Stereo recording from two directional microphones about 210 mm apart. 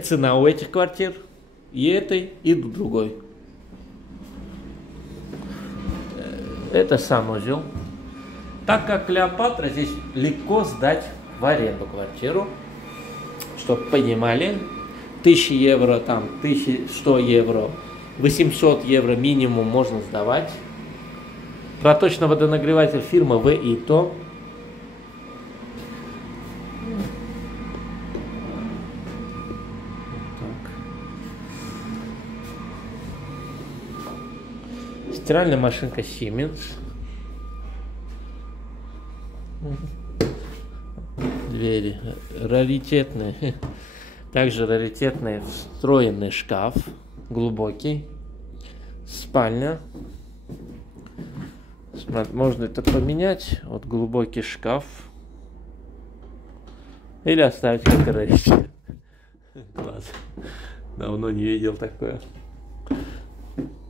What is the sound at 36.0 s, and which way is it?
A man's voice, 5° left (ahead or behind).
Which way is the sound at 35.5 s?
25° left (ahead or behind).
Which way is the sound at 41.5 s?
20° left (ahead or behind).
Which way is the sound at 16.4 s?
10° left (ahead or behind).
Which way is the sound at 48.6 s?
25° left (ahead or behind).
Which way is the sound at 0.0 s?
35° left (ahead or behind).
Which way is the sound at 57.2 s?
10° left (ahead or behind).